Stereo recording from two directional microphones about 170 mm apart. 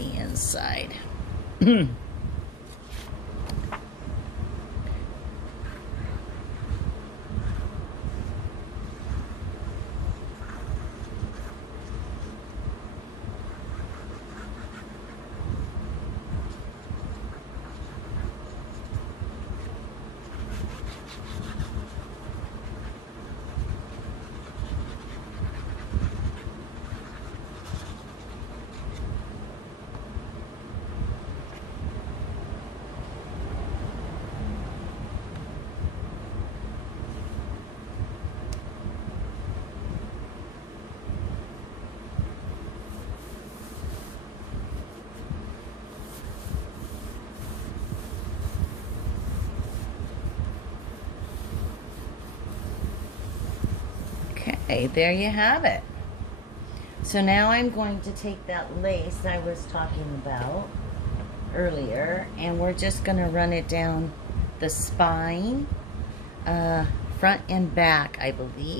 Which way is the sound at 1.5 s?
55° left (ahead or behind).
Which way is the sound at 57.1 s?
60° left (ahead or behind).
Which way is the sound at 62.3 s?
55° left (ahead or behind).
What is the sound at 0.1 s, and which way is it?
Music, 60° left (ahead or behind).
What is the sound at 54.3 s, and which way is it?
Speech, 60° left (ahead or behind).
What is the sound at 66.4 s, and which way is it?
A woman's voice, 60° left (ahead or behind).